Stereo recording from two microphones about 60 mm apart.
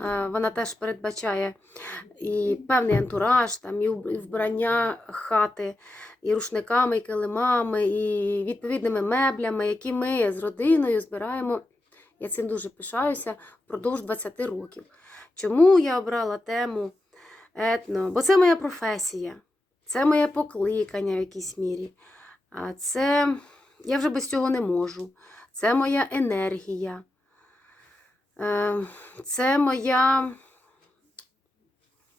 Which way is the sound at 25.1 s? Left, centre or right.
Left.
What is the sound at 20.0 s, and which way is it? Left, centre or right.
Speech, left.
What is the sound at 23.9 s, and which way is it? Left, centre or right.
Speech, centre.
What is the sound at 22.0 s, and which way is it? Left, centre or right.
Speech, left.